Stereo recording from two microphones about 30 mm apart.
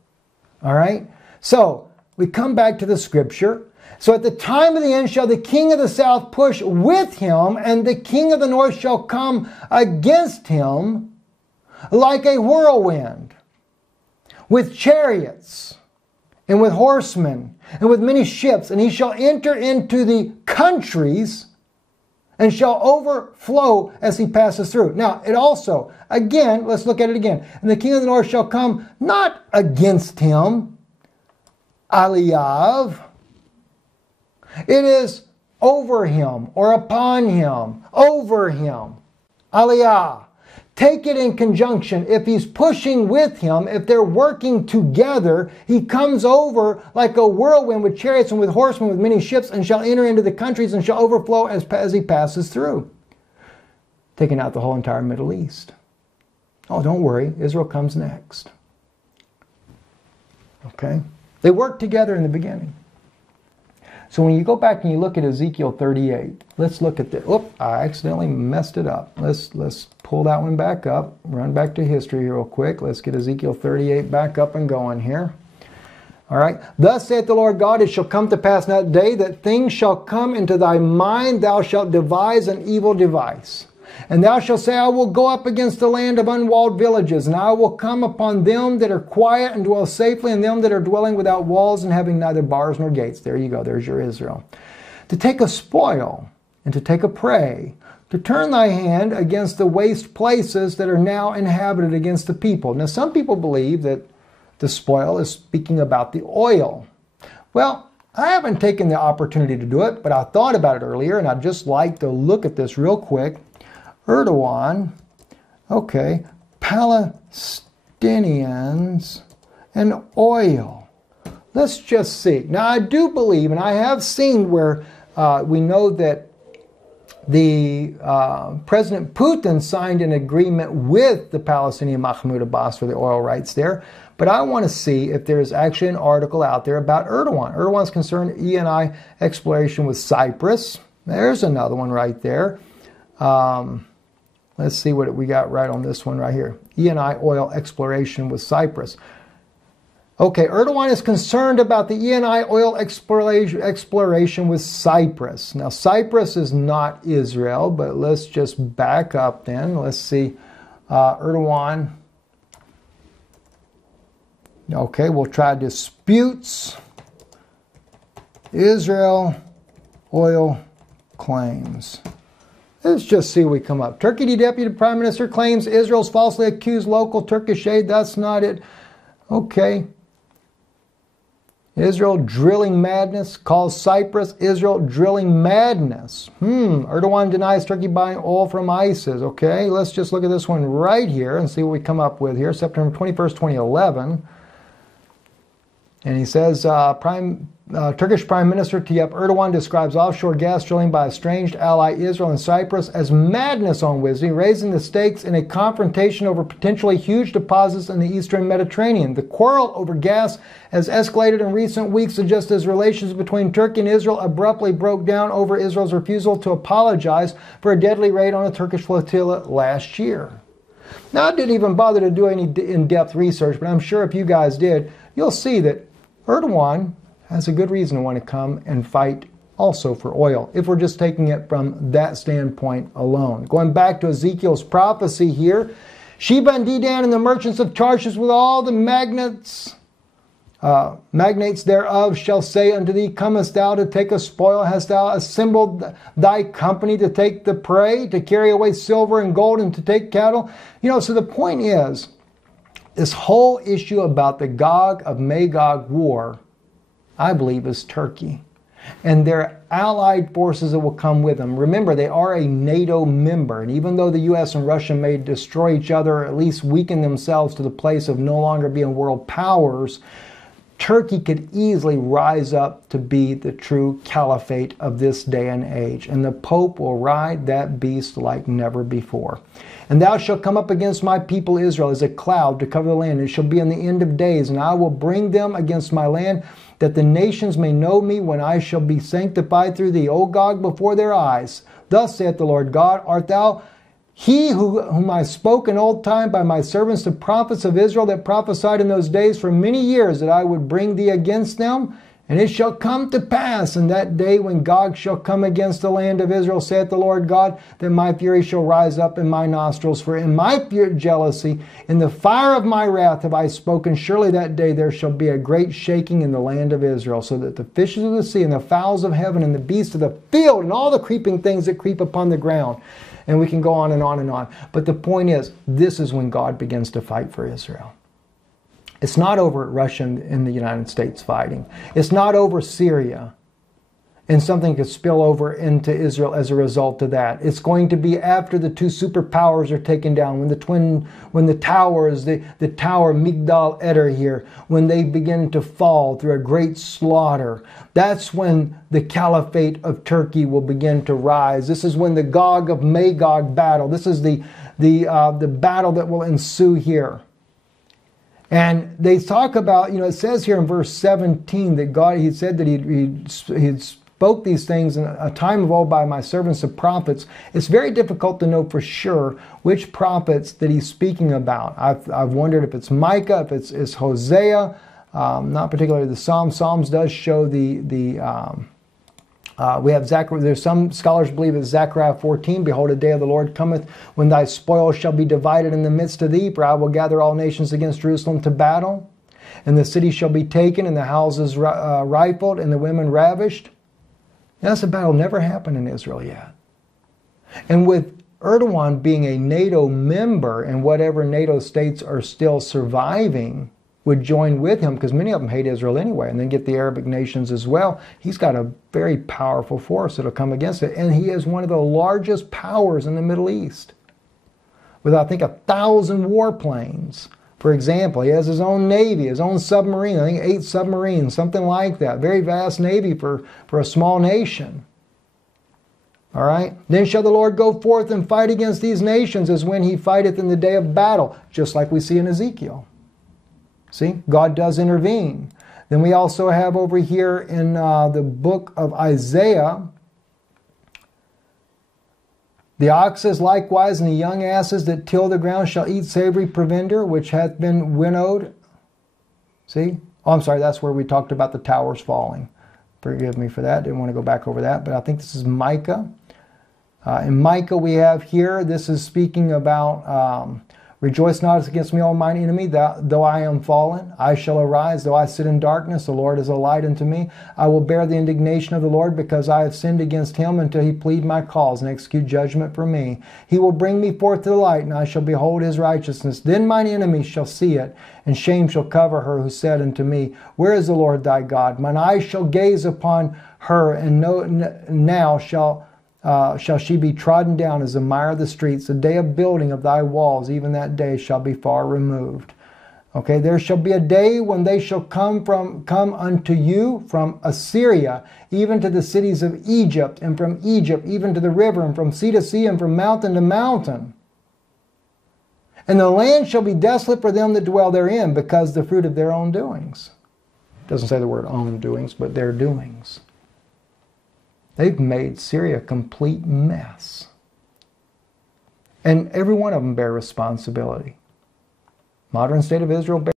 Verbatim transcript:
All right? So, we come back to the scripture. So at the time of the end shall the king of the south push with him, and the king of the north shall come against him like a whirlwind, with chariots, and with horsemen, and with many ships, and he shall enter into the countries, and shall overflow as he passes through. Now, it also, again, let's look at it again. And the king of the north shall come not against him, Aliav. It is over him or upon him, over him, Aliyah. Take it in conjunction. If he's pushing with him, if they're working together, he comes over like a whirlwind with chariots and with horsemen with many ships, and shall enter into the countries and shall overflow as, as he passes through. Taking out the whole entire Middle East. Oh, don't worry. Israel comes next. Okay? They worked together in the beginning. So when you go back and you look at Ezekiel thirty-eight, let's look at the, oop, I accidentally messed it up. Let's, let's pull that one back up, run back to history here real quick. Let's get Ezekiel thirty-eight back up and going here. All right. Thus saith the Lord God, it shall come to pass in that day that things shall come into thy mind, thou shalt devise an evil device. And thou shalt say, I will go up against the land of unwalled villages, and I will come upon them that are quiet and dwell safely, and them that are dwelling without walls and having neither bars nor gates. There you go, there's your Israel. To take a spoil and to take a prey, to turn thy hand against the waste places that are now inhabited against the people. Now some people believe that the spoil is speaking about the oil. Well, I haven't taken the opportunity to do it, but I thought about it earlier, and I'd just like to look at this real quick. Erdogan, okay, Palestinians, and oil. Let's just see. Now, I do believe, and I have seen where uh, we know that the uh, President Putin signed an agreement with the Palestinian Mahmoud Abbas for the oil rights there. But I want to see if there's actually an article out there about Erdogan. Erdogan's concerned E and I exploration with Cyprus. There's another one right there. Um, let's see what we got right on this one right here. E and I oil exploration with Cyprus. Okay, Erdogan is concerned about the E and I oil exploration, exploration with Cyprus. Now, Cyprus is not Israel, but let's just back up then. Let's see. Uh, Erdogan. Okay, we'll try disputes. Israel oil claims. Let's just see what we come up. Turkey Deputy Prime Minister claims Israel's falsely accused local Turkish aid. That's not it. Okay. Israel drilling madness calls Cyprus Israel drilling madness. Hmm. Erdogan denies Turkey buying oil from ISIS. Okay. Let's just look at this one right here and see what we come up with here. September twenty-first, twenty eleven. And he says, uh, Prime, uh, Turkish Prime Minister Tayyip Erdogan describes offshore gas drilling by estranged ally Israel and Cyprus as madness on Wednesday, raising the stakes in a confrontation over potentially huge deposits in the eastern Mediterranean. The quarrel over gas has escalated in recent weeks, just as relations between Turkey and Israel abruptly broke down over Israel's refusal to apologize for a deadly raid on a Turkish flotilla last year. Now, I didn't even bother to do any in-depth research, but I'm sure if you guys did, you'll see that Erdogan has a good reason to want to come and fight also for oil, if we're just taking it from that standpoint alone. Going back to Ezekiel's prophecy here, Sheba and Dedan and the merchants of Tarshish with all the magnates, uh, magnates thereof shall say unto thee, comest thou to take a spoil? Hast thou assembled thy company to take the prey, to carry away silver and gold, and to take cattle? You know, so the point is, this whole issue about the Gog of Magog war, I believe, is Turkey. And their allied forces that will come with them. Remember, they are a NATO member. And even though the U S and Russia may destroy each other, or at least weaken themselves to the place of no longer being world powers, Turkey could easily rise up to be the true caliphate of this day and age, and the Pope will ride that beast like never before. And thou shalt come up against my people Israel as a cloud to cover the land. It shall be in the end of days, and I will bring them against my land, that the nations may know me when I shall be sanctified through thee, O Gog, before their eyes. Thus saith the Lord God, art thou he who, whom I spoke in old time by my servants, the prophets of Israel, that prophesied in those days for many years that I would bring thee against them? And it shall come to pass in that day when Gog shall come against the land of Israel, saith the Lord God, that my fury shall rise up in my nostrils. For in my jealousy, in the fire of my wrath have I spoken. Surely that day there shall be a great shaking in the land of Israel, so that the fishes of the sea and the fowls of heaven and the beasts of the field and all the creeping things that creep upon the ground. And we can go on and on and on. But the point is, this is when God begins to fight for Israel. It's not over Russia and the United States fighting. It's not over Syria. And something could spill over into Israel as a result of that. It's going to be after the two superpowers are taken down, when the twin, when the towers, the, the tower Migdal Eder here, when they begin to fall through a great slaughter. That's when the caliphate of Turkey will begin to rise. This is when the Gog of Magog battle. This is the, the, uh, the battle that will ensue here. And they talk about, you know, it says here in verse seventeen that God, he said that he he spoke these things in a time of old by my servants the prophets. It's very difficult to know for sure which prophets that he's speaking about. I've, I've wondered if it's Micah, if it's, it's Hosea, um, not particularly the Psalms. Psalms does show the, the um, Uh, we have Zechariah. There's some scholars believe it's Zechariah fourteen. Behold, a day of the Lord cometh, when thy spoil shall be divided in the midst of thee. For I will gather all nations against Jerusalem to battle, and the city shall be taken, and the houses uh, rifled, and the women ravished. And that's a battle never happened in Israel yet. And with Erdogan being a NATO member, and whatever NATO states are still surviving would join with him, because many of them hate Israel anyway, and then get the Arabic nations as well. He's got a very powerful force that will come against it. And he is one of the largest powers in the Middle East, with I think a thousand warplanes. For example, he has his own navy, his own submarine, I think eight submarines, something like that. Very vast navy for, for a small nation. All right? Then shall the Lord go forth and fight against these nations, as when he fighteth in the day of battle, just like we see in Ezekiel. See, God does intervene. Then we also have over here in uh, the book of Isaiah, the oxes likewise and the young asses that till the ground shall eat savory provender, which hath been winnowed. See? Oh, I'm sorry, that's where we talked about the towers falling. Forgive me for that. Didn't want to go back over that. But I think this is Micah. Uh, in Micah we have here, this is speaking about... Um, Rejoice not against me, O mine enemy, though I am fallen. I shall arise, though I sit in darkness. The Lord is a light unto me. I will bear the indignation of the Lord, because I have sinned against him, until he plead my cause and execute judgment for me. He will bring me forth to the light, and I shall behold his righteousness. Then mine enemies shall see it, and shame shall cover her who said unto me, Where is the Lord thy God? Mine eyes shall gaze upon her, and no, now shall... Uh, shall she be trodden down as the mire of the streets. The day of building of thy walls, even that day shall be far removed. Okay, there shall be a day when they shall come from come unto you from Assyria, even to the cities of Egypt, and from Egypt even to the river, and from sea to sea, and from mountain to mountain. And the land shall be desolate for them that dwell therein, because the fruit of their own doings. It doesn't say the word own doings, but their doings. They've made Syria a complete mess. And every one of them bear responsibility. Modern state of Israel bears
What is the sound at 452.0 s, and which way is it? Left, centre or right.
Speech, centre.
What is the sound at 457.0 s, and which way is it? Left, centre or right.
Speech, centre.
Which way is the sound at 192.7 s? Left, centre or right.
Centre.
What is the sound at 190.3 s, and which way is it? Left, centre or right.
Speech, centre.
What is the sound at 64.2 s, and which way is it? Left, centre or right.
Speech, centre.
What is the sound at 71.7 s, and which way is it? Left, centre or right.
Speech, centre.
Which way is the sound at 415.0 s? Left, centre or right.
Centre.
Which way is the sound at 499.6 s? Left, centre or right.
Centre.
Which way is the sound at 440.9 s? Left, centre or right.
Centre.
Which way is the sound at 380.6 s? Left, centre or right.
Centre.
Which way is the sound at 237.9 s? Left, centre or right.
Centre.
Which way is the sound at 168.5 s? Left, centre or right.
Centre.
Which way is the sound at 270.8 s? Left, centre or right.
Centre.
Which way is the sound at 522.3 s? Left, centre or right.
Centre.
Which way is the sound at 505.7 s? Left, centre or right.
Centre.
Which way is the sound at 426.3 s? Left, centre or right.
Centre.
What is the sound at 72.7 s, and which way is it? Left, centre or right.
Speech, centre.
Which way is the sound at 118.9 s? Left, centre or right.
Centre.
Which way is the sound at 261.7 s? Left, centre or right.
Centre.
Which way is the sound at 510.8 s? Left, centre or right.
Centre.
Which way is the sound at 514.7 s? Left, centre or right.
Centre.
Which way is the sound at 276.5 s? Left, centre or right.
Centre.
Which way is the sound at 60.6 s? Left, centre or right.
Centre.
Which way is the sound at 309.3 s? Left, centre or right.
Centre.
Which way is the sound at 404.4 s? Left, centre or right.
Centre.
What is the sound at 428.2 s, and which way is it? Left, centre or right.
Speech, centre.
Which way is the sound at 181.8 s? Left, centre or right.
Centre.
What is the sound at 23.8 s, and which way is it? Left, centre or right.
Speech, centre.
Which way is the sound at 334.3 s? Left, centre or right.
Centre.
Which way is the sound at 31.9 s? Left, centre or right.
Centre.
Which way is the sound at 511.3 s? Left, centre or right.
Left.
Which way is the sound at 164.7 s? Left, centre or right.
Centre.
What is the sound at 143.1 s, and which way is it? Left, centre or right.
Speech, centre.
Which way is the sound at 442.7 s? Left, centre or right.
Centre.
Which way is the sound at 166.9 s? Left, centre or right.
Centre.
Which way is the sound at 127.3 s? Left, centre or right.
Centre.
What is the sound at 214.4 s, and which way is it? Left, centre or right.
A man's voice, centre.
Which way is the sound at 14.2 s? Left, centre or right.
Centre.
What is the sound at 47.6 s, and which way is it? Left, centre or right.
Speech, centre.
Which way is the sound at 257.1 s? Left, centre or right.
Centre.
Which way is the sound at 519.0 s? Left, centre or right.
Centre.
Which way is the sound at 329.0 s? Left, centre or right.
Centre.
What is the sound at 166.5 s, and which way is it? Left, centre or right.
Computer keyboard, centre.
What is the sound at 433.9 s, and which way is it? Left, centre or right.
Speech, centre.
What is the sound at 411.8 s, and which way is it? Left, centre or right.
Speech, centre.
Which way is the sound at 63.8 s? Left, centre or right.
Centre.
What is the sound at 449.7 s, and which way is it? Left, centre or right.
Speech, centre.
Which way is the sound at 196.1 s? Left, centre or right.
Centre.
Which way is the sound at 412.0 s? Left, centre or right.
Centre.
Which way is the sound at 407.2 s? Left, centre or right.
Centre.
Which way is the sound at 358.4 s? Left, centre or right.
Centre.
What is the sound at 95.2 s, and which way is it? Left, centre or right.
Speech, centre.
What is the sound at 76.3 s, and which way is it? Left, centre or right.
Speech, centre.